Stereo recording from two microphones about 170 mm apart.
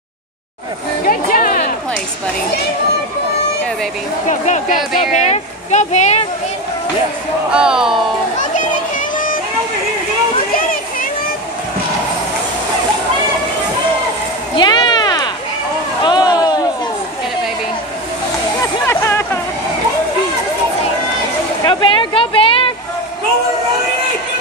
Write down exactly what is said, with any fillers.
Good job. All in place, buddy. Go, baby. Go, go, go, go, Bear. Go, Bear. Yes. Oh. Go get it, Caleb. Get over here. Get over here. Go get it, Caleb. Yeah. Oh. Get it, baby. Go, Bear. Go, Bear.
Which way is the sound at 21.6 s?
30° left (ahead or behind).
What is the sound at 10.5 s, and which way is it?
Children playing, 55° left (ahead or behind).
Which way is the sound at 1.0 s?
55° left (ahead or behind).